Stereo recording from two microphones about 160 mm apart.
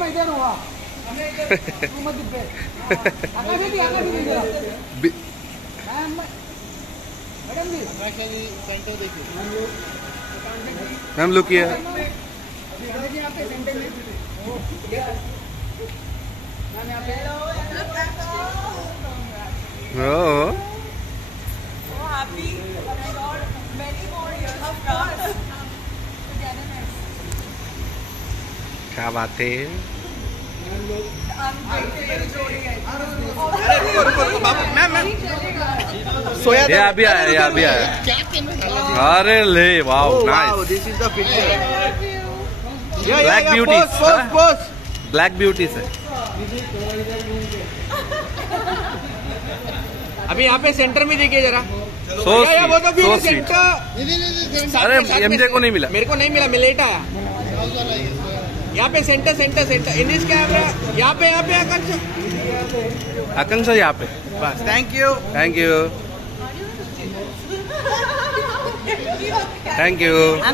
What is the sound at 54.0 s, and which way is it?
Speech, 90° right.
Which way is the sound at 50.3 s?
45° right (ahead or behind).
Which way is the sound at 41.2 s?
70° right (ahead or behind).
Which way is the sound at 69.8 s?
Centre (ahead or behind).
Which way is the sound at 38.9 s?
Centre (ahead or behind).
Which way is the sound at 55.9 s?
50° right (ahead or behind).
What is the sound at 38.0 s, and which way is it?
Speech, 55° right (ahead or behind).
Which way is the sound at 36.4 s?
35° right (ahead or behind).